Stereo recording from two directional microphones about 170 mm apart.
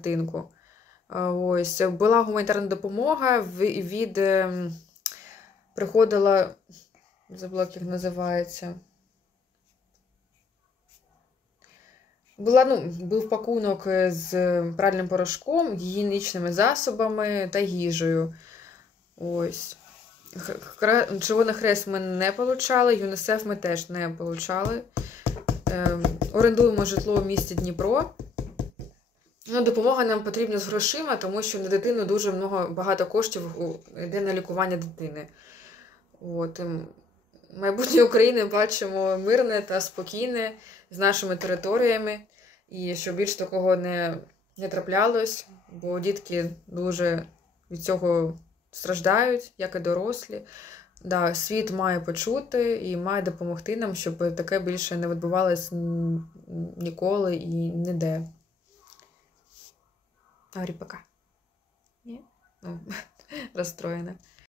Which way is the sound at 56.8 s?
20° right (ahead or behind).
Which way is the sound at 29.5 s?
20° right (ahead or behind).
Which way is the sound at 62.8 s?
20° right (ahead or behind).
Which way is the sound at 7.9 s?
50° left (ahead or behind).